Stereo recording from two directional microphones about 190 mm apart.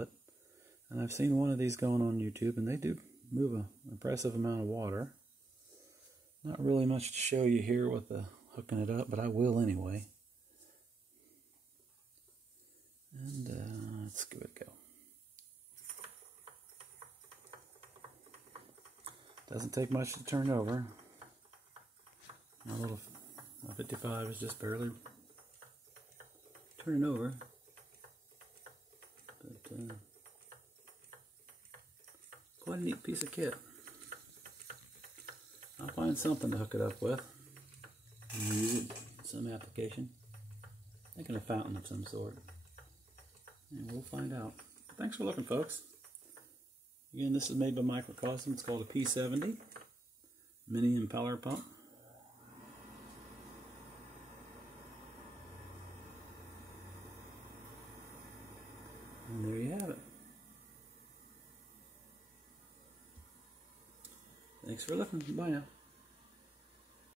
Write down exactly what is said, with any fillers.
And I've seen one of these going on YouTube, and they do move an impressive amount of water. Not really much to show you here with the hooking it up, but I will anyway. And uh, let's give it a go. Doesn't take much to turn over. My little my fifty-five is just barely turning over. But uh, quite a neat piece of kit. I'll find something to hook it up with and use it in some application. Thinking a fountain of some sort. And we'll find out. Thanks for looking, folks. Again, this is made by Microcosm. It's called a P seventy mini impeller pump. And there you have it. Thanks for looking. Bye now.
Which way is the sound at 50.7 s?
15° right (ahead or behind).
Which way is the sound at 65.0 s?
15° right (ahead or behind).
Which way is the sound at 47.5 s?
25° right (ahead or behind).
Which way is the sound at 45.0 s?
10° right (ahead or behind).